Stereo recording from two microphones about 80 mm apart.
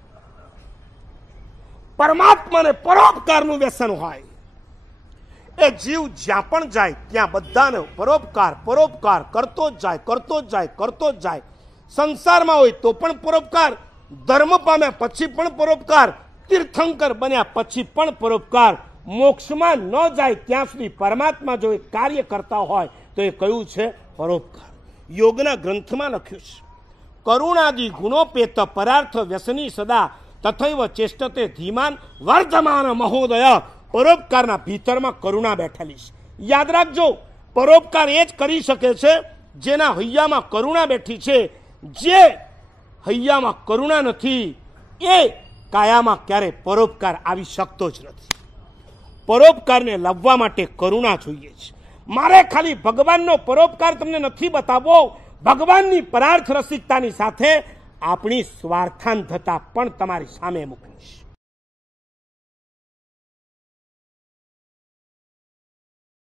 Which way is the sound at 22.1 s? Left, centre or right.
Centre.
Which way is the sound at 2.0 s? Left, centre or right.
Centre.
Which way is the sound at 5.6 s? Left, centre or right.
Centre.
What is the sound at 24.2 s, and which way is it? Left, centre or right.
A man's voice, centre.